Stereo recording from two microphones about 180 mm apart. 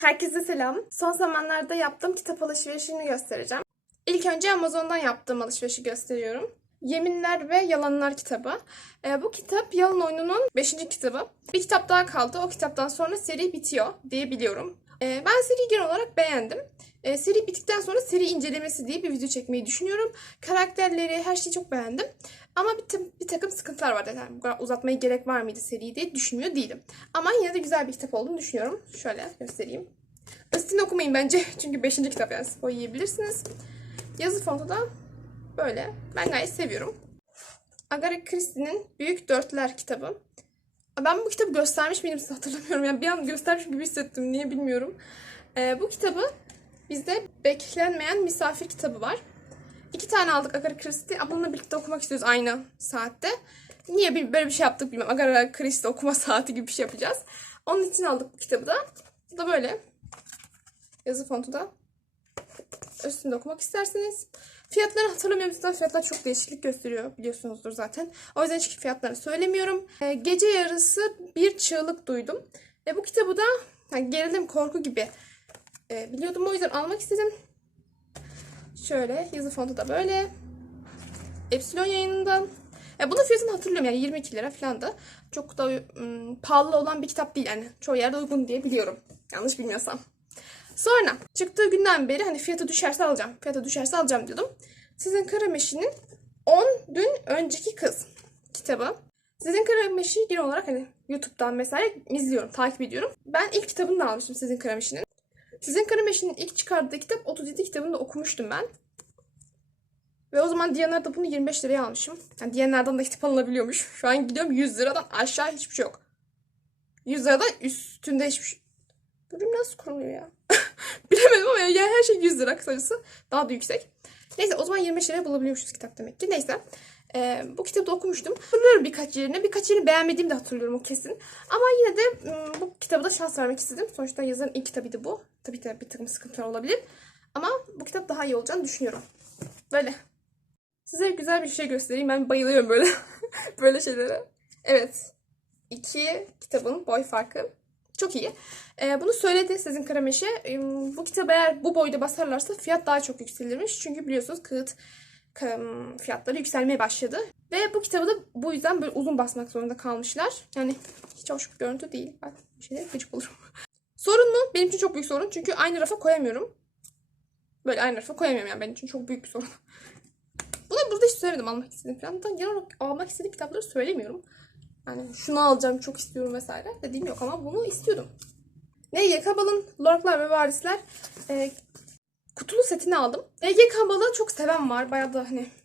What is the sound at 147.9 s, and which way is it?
A woman's voice, 5° left (ahead or behind).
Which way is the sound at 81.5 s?
Centre (ahead or behind).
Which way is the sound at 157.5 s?
10° right (ahead or behind).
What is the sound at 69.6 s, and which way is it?
A woman's voice, centre (ahead or behind).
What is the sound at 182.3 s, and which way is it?
A child's voice, 5° right (ahead or behind).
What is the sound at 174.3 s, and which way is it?
A woman's voice, 20° left (ahead or behind).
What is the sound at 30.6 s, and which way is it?
A woman's voice, centre (ahead or behind).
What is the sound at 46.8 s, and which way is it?
A woman's voice, centre (ahead or behind).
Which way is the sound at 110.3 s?
Centre (ahead or behind).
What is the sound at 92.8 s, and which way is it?
A woman's voice, 5° left (ahead or behind).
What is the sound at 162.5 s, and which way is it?
A child's voice, centre (ahead or behind).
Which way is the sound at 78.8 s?
10° right (ahead or behind).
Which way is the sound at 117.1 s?
Centre (ahead or behind).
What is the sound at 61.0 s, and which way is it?
A woman's voice, 10° right (ahead or behind).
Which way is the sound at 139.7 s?
5° left (ahead or behind).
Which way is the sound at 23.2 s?
Centre (ahead or behind).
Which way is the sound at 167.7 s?
Centre (ahead or behind).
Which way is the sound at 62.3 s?
15° left (ahead or behind).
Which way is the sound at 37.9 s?
Centre (ahead or behind).